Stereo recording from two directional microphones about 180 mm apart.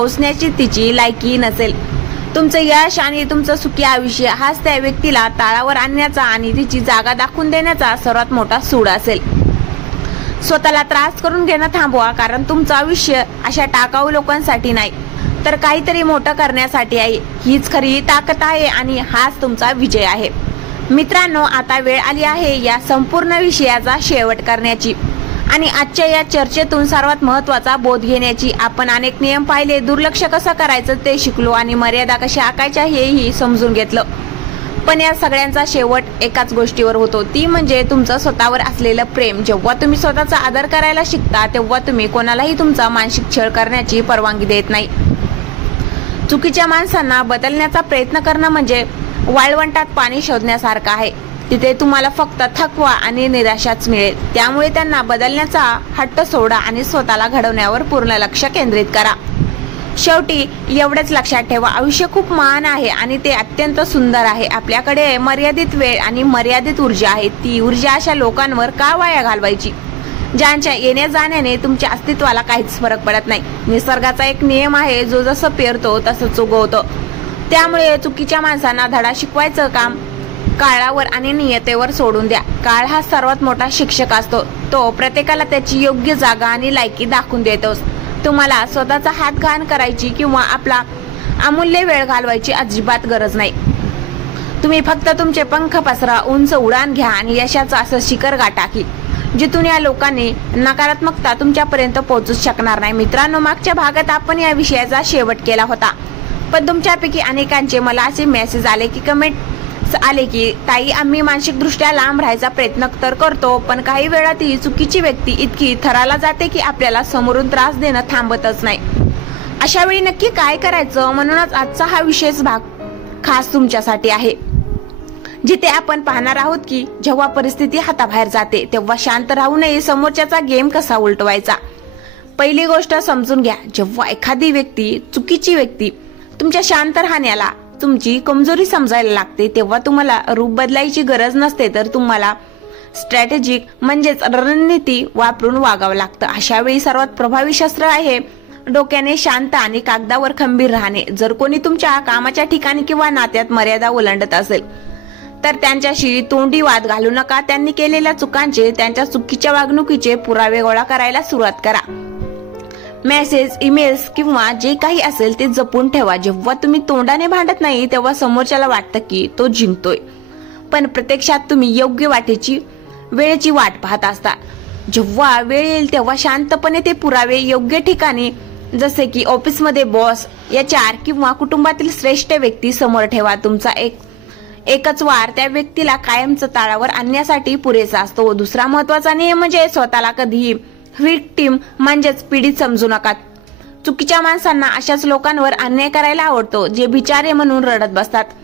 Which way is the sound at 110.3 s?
15° right (ahead or behind).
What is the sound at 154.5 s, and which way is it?
A woman's voice, 20° right (ahead or behind).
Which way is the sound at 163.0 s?
20° right (ahead or behind).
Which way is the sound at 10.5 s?
25° right (ahead or behind).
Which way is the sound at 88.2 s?
20° right (ahead or behind).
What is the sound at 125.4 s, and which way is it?
A woman's voice, 20° right (ahead or behind).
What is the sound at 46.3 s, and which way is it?
A woman's voice, 20° right (ahead or behind).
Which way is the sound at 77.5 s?
20° right (ahead or behind).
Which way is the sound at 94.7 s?
20° right (ahead or behind).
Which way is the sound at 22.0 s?
20° right (ahead or behind).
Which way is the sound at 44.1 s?
20° right (ahead or behind).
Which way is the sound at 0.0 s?
20° right (ahead or behind).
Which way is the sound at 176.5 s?
20° right (ahead or behind).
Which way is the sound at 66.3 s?
20° right (ahead or behind).